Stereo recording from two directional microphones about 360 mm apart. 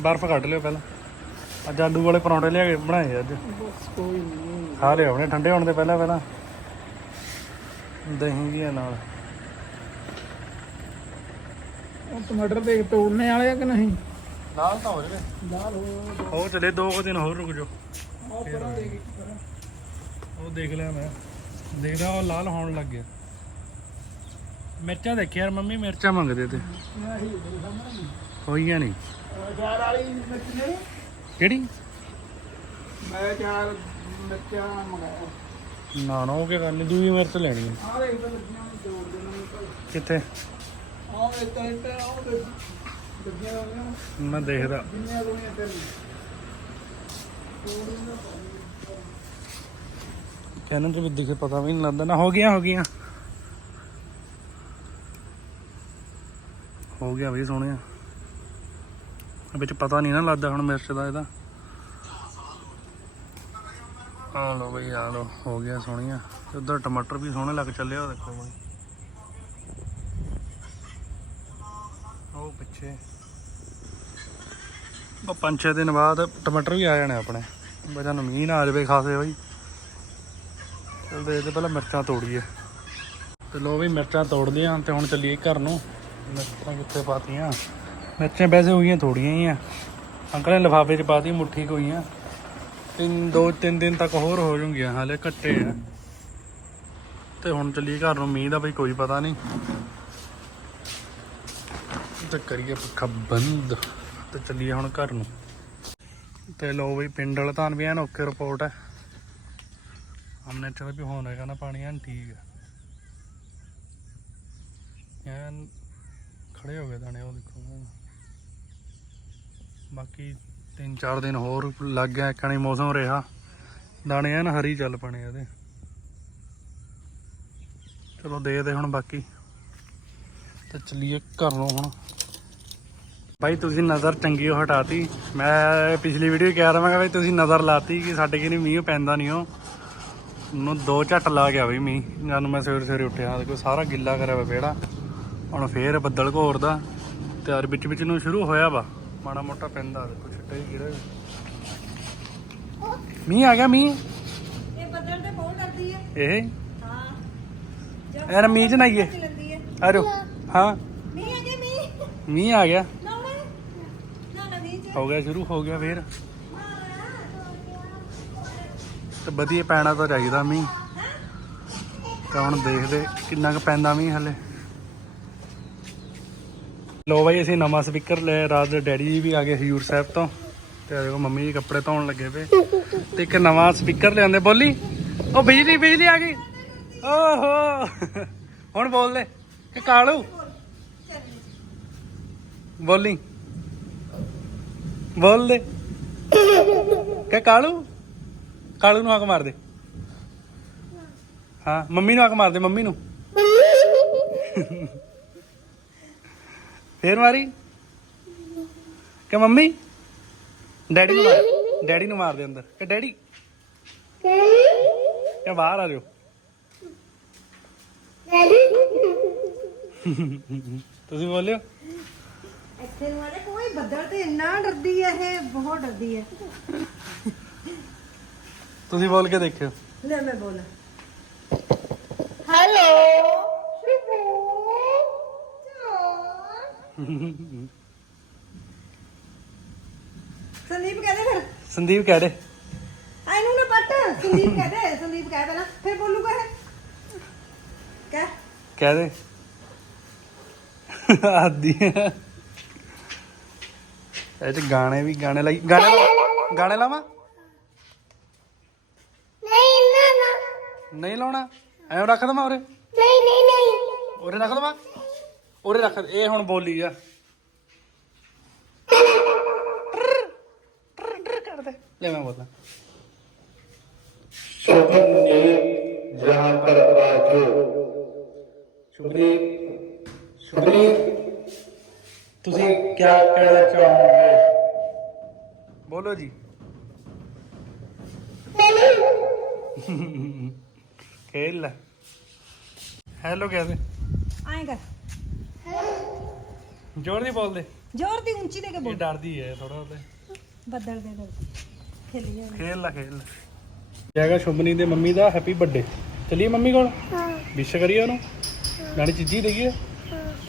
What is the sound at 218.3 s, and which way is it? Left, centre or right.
A child's voice, right.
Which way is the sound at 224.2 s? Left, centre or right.
Centre.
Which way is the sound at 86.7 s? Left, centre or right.
Centre.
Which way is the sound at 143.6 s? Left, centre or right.
Centre.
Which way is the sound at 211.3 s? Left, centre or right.
Right.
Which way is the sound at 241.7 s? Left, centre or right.
Centre.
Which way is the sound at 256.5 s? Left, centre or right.
Centre.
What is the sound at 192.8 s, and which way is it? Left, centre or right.
A man's voice, centre.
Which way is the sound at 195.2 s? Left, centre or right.
Centre.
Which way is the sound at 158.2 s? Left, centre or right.
Centre.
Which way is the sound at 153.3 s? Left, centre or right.
Centre.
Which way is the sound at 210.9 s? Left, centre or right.
Centre.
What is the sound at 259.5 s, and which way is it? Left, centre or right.
Child singing, right.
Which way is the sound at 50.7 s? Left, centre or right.
Centre.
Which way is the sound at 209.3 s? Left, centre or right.
Centre.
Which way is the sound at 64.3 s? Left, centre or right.
Centre.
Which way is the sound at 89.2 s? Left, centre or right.
Centre.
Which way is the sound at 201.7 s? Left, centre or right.
Centre.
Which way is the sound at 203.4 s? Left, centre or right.
Centre.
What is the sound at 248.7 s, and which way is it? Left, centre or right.
Speech, centre.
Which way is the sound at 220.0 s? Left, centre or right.
Centre.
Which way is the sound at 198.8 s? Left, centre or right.
Centre.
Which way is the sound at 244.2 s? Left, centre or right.
Centre.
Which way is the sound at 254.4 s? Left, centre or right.
Centre.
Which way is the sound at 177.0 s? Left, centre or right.
Centre.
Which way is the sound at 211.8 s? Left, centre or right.
Centre.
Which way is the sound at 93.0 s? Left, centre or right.
Centre.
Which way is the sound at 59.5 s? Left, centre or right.
Centre.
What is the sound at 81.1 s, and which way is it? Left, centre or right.
Speech, centre.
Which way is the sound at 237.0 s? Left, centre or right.
Centre.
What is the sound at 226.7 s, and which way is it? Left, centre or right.
A man's voice, centre.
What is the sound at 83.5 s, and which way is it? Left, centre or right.
Speech, centre.